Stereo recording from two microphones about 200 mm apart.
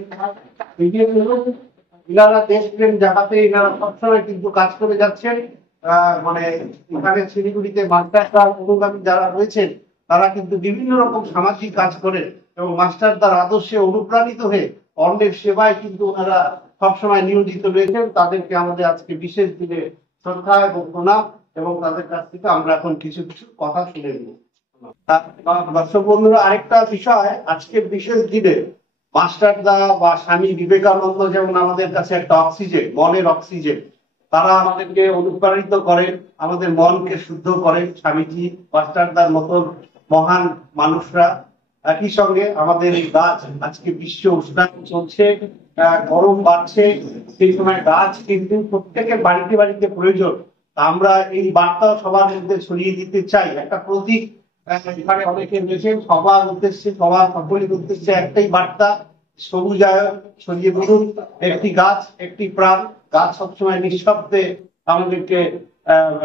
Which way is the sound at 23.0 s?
10° left (ahead or behind).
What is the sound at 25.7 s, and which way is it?
A man's voice, 15° left (ahead or behind).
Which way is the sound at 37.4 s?
15° left (ahead or behind).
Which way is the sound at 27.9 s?
15° left (ahead or behind).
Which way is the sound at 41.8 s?
15° left (ahead or behind).